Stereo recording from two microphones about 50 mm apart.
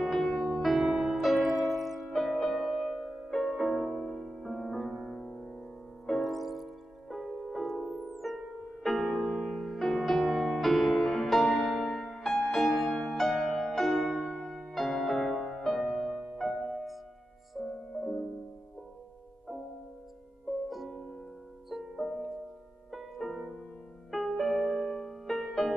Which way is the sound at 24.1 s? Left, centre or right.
Centre.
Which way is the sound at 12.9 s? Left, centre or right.
Centre.